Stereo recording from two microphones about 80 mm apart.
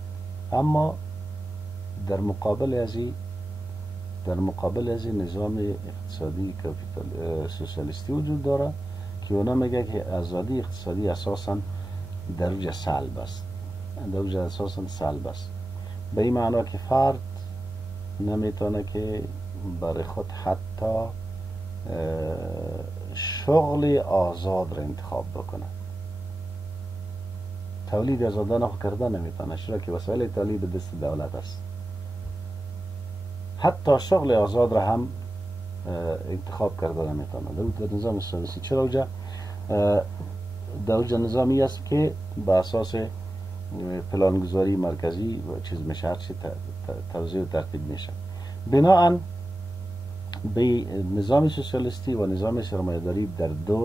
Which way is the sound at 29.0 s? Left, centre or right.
Left.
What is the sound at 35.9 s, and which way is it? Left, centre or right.
Speech, left.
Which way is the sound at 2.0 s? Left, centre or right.
Left.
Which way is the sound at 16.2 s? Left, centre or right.
Left.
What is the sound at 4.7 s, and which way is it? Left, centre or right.
Speech, left.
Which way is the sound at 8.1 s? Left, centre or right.
Left.